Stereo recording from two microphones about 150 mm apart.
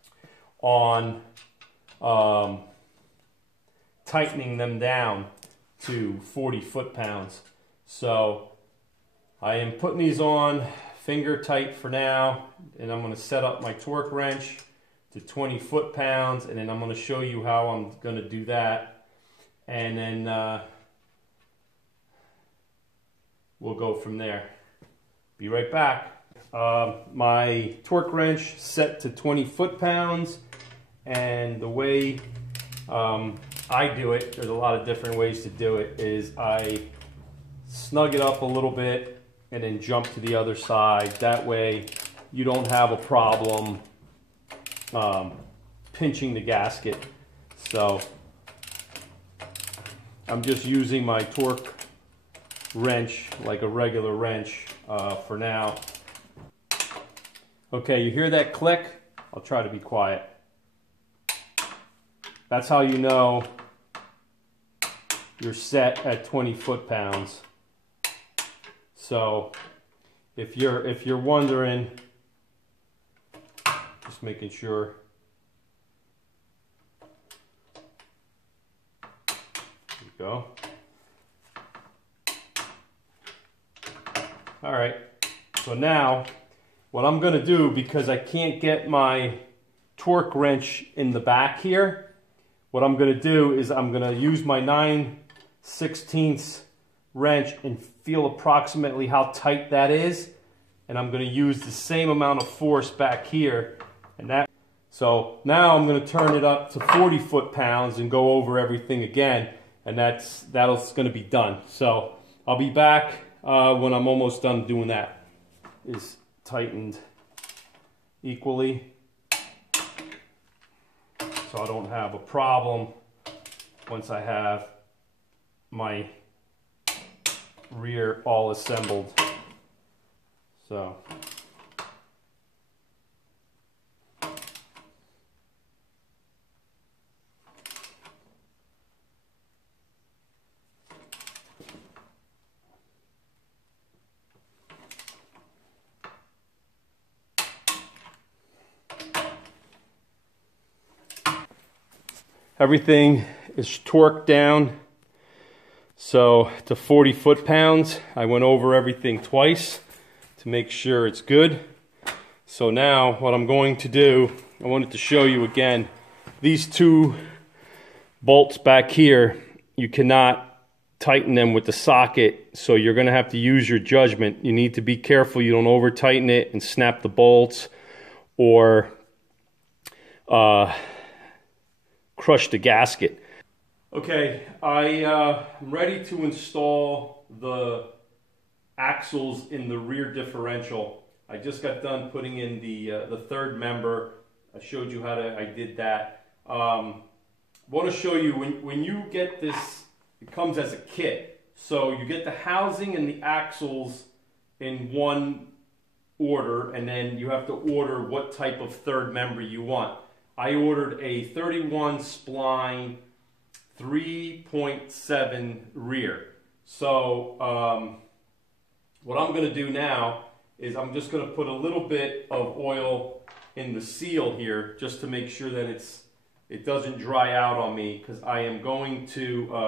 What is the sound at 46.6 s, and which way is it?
Speech, 10° left (ahead or behind).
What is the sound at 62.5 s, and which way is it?
Speech, 25° left (ahead or behind).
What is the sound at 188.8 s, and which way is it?
A man's voice, 10° right (ahead or behind).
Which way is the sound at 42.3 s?
30° left (ahead or behind).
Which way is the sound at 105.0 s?
25° left (ahead or behind).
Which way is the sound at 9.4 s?
30° left (ahead or behind).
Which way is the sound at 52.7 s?
15° left (ahead or behind).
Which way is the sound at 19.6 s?
25° left (ahead or behind).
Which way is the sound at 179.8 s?
5° left (ahead or behind).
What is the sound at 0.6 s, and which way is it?
Speech, 25° left (ahead or behind).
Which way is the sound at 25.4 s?
20° left (ahead or behind).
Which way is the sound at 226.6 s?
10° right (ahead or behind).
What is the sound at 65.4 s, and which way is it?
Speech, 25° left (ahead or behind).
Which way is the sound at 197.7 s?
5° right (ahead or behind).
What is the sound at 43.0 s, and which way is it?
Speech, 30° left (ahead or behind).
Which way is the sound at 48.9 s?
10° left (ahead or behind).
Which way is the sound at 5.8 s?
30° left (ahead or behind).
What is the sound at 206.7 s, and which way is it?
Speech, 5° right (ahead or behind).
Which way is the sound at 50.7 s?
35° left (ahead or behind).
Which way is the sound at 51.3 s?
10° left (ahead or behind).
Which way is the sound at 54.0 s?
20° left (ahead or behind).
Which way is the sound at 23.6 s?
25° left (ahead or behind).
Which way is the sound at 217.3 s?
5° right (ahead or behind).